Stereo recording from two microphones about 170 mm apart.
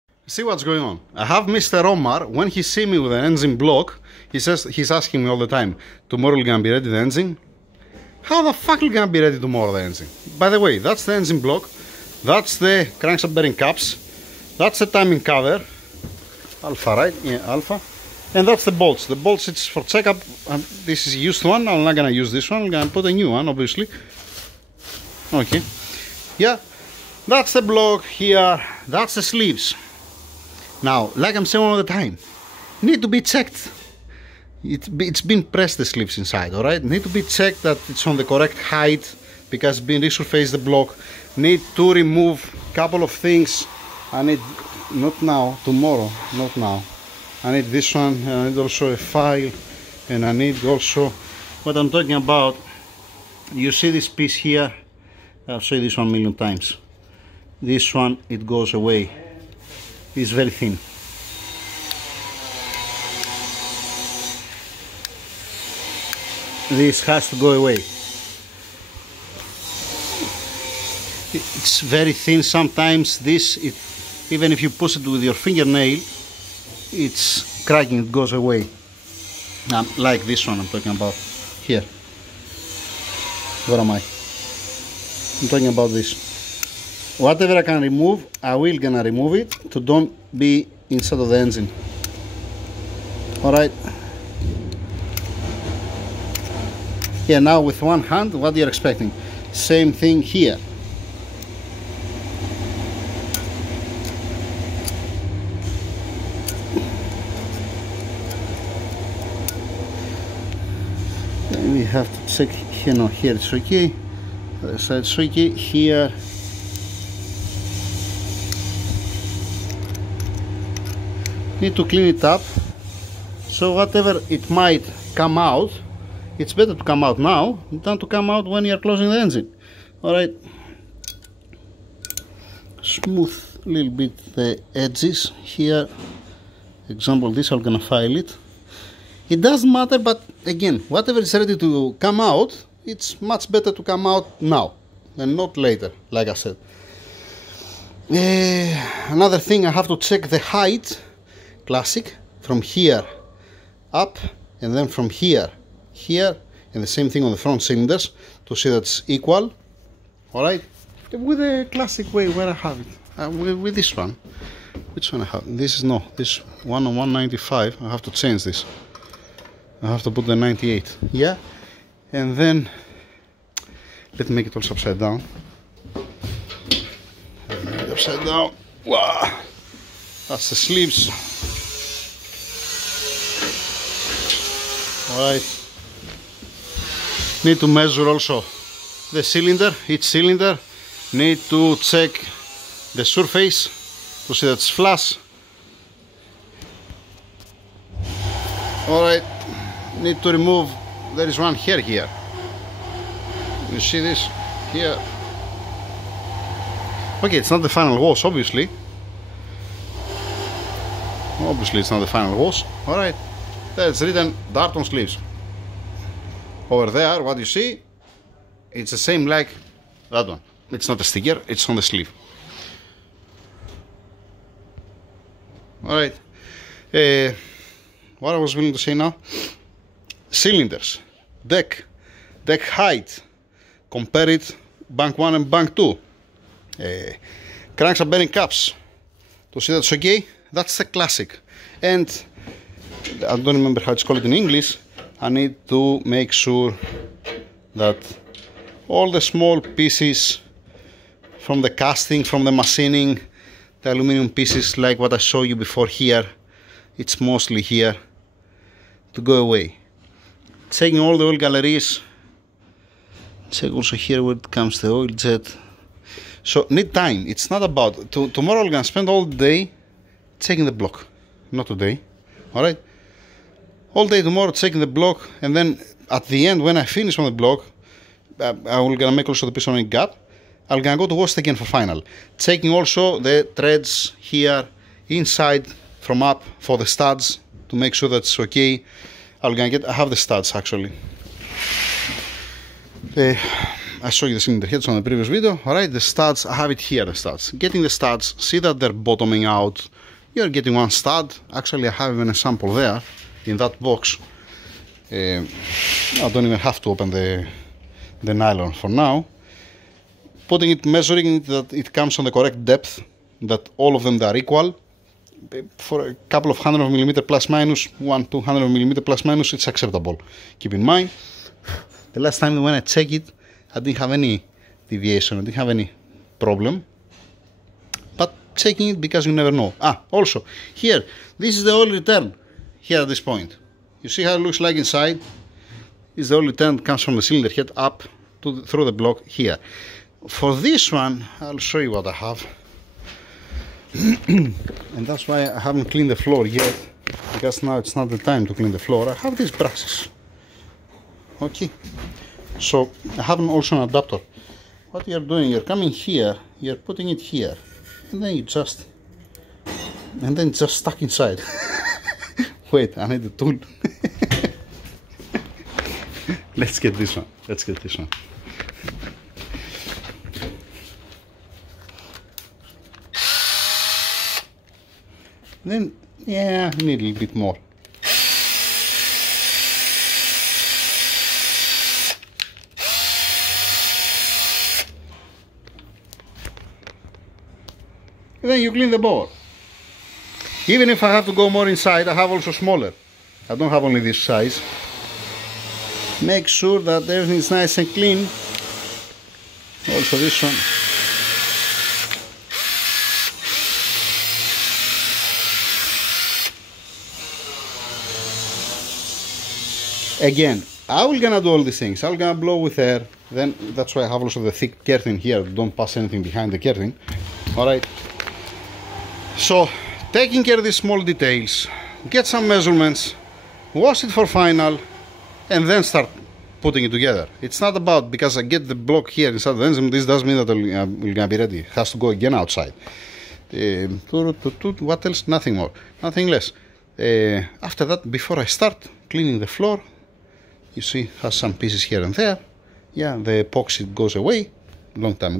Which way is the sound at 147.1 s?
15° left (ahead or behind).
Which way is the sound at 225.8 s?
5° left (ahead or behind).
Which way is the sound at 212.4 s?
35° left (ahead or behind).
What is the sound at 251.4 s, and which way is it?
Speech, 5° left (ahead or behind).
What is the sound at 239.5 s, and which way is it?
Speech, 10° right (ahead or behind).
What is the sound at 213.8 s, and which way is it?
Speech, 5° right (ahead or behind).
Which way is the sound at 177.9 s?
5° left (ahead or behind).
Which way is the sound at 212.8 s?
15° left (ahead or behind).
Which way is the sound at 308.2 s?
15° left (ahead or behind).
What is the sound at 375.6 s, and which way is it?
Speech, 15° right (ahead or behind).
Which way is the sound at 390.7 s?
Centre (ahead or behind).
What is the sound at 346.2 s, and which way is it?
Speech, 10° right (ahead or behind).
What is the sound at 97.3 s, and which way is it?
Speech, centre (ahead or behind).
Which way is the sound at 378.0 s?
55° right (ahead or behind).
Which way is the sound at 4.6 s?
10° right (ahead or behind).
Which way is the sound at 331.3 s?
30° left (ahead or behind).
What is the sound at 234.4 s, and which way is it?
Speech, 5° left (ahead or behind).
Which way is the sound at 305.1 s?
10° left (ahead or behind).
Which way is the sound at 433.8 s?
25° left (ahead or behind).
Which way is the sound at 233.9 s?
Centre (ahead or behind).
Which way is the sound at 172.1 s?
10° left (ahead or behind).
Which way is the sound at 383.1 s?
55° right (ahead or behind).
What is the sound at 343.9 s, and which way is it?
Speech, 10° right (ahead or behind).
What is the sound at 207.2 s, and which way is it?
Speech, 10° left (ahead or behind).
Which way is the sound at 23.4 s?
5° right (ahead or behind).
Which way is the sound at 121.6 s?
5° right (ahead or behind).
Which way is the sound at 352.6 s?
Centre (ahead or behind).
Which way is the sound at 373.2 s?
25° right (ahead or behind).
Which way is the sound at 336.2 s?
10° left (ahead or behind).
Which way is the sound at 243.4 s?
15° left (ahead or behind).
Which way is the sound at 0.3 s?
5° right (ahead or behind).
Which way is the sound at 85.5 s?
5° left (ahead or behind).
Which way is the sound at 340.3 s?
Centre (ahead or behind).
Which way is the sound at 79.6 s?
Centre (ahead or behind).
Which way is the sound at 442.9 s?
20° left (ahead or behind).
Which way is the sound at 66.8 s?
10° right (ahead or behind).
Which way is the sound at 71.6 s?
Centre (ahead or behind).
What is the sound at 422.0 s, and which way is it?
Speech, centre (ahead or behind).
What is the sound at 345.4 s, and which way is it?
Speech, 25° right (ahead or behind).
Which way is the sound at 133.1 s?
15° right (ahead or behind).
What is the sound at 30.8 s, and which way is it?
Speech, centre (ahead or behind).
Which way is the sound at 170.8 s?
20° left (ahead or behind).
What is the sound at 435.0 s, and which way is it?
Speech, 5° right (ahead or behind).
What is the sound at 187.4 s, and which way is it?
Music, 5° left (ahead or behind).